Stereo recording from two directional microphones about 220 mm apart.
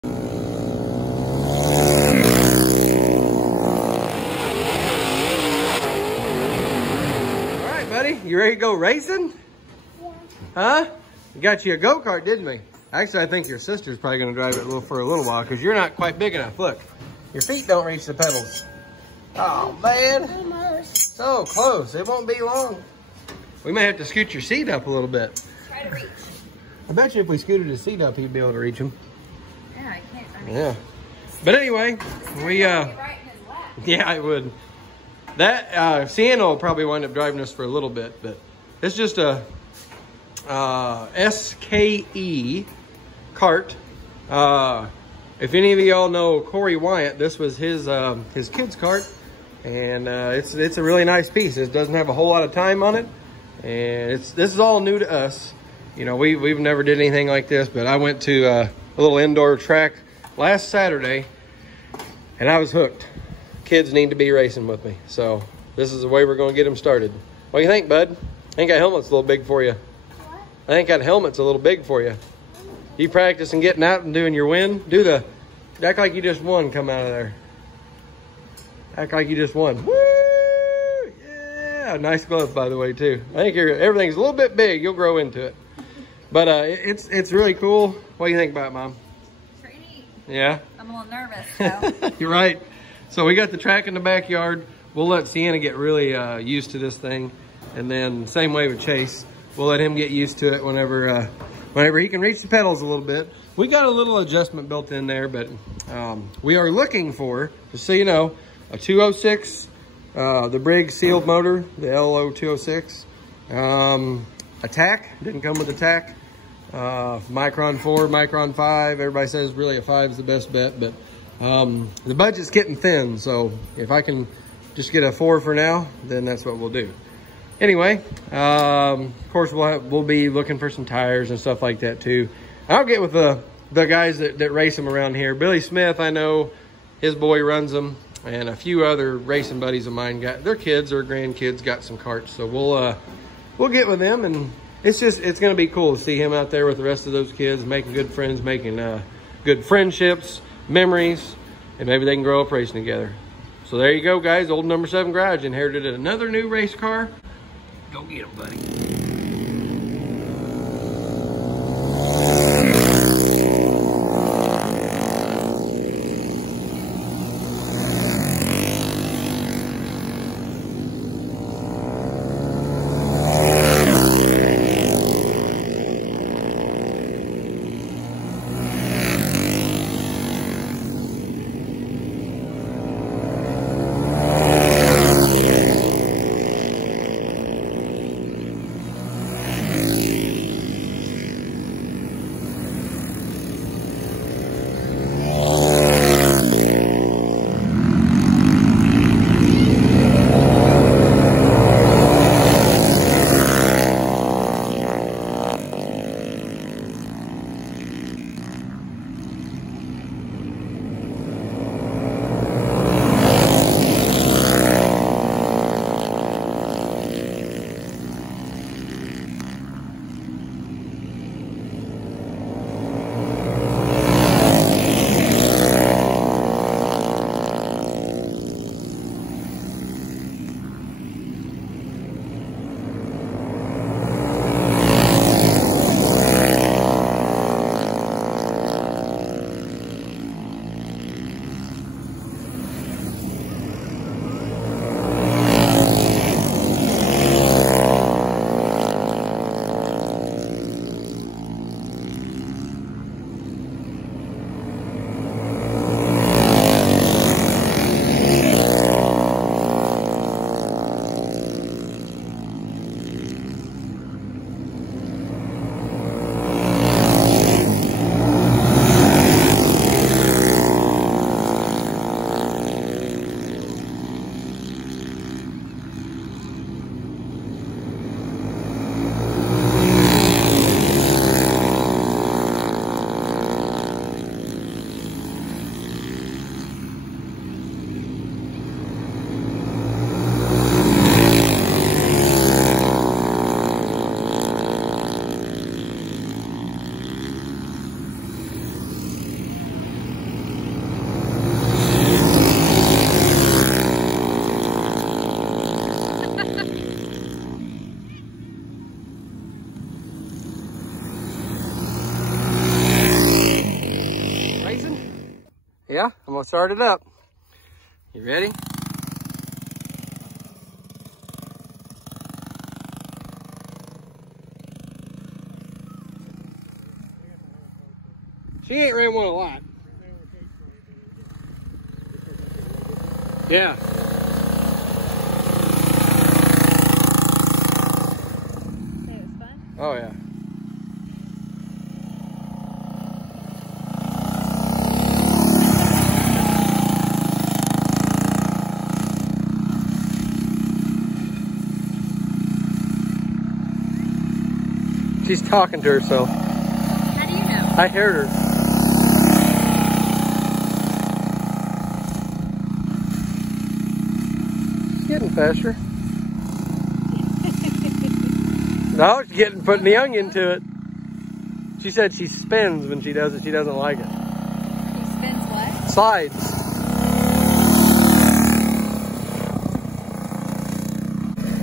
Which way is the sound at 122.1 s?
15° left (ahead or behind).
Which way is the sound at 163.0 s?
20° right (ahead or behind).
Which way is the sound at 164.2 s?
Centre (ahead or behind).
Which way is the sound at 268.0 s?
10° left (ahead or behind).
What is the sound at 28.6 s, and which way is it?
A man's voice, centre (ahead or behind).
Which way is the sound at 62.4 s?
10° left (ahead or behind).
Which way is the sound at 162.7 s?
Centre (ahead or behind).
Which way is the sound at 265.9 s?
10° left (ahead or behind).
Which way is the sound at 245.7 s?
15° right (ahead or behind).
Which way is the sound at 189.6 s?
15° right (ahead or behind).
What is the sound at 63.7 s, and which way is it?
A man's voice, centre (ahead or behind).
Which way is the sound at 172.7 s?
15° left (ahead or behind).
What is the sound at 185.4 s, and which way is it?
Vehicle, 35° right (ahead or behind).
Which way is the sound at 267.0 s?
15° right (ahead or behind).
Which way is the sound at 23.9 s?
5° left (ahead or behind).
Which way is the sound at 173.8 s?
15° right (ahead or behind).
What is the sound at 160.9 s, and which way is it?
Vehicle, 15° left (ahead or behind).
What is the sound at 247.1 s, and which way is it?
Vehicle, 30° left (ahead or behind).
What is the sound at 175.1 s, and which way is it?
Chainsaw, 40° right (ahead or behind).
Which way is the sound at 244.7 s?
10° left (ahead or behind).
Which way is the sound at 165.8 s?
40° right (ahead or behind).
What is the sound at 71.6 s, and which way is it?
A man's voice, centre (ahead or behind).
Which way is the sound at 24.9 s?
20° left (ahead or behind).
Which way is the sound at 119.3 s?
20° left (ahead or behind).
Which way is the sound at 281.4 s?
Centre (ahead or behind).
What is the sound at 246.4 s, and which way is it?
Vehicle, 15° right (ahead or behind).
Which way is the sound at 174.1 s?
35° right (ahead or behind).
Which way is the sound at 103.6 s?
25° left (ahead or behind).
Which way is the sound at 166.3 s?
25° right (ahead or behind).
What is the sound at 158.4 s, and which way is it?
Vehicle, 40° right (ahead or behind).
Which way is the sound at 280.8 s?
30° left (ahead or behind).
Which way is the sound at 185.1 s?
15° right (ahead or behind).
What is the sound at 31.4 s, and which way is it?
A man's voice, 5° left (ahead or behind).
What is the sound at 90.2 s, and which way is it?
A man's voice, 5° left (ahead or behind).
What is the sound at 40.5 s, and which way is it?
A man's voice, 5° left (ahead or behind).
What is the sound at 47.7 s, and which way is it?
Speech, 10° left (ahead or behind).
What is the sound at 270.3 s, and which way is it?
Vehicle, 15° right (ahead or behind).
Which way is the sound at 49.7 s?
10° left (ahead or behind).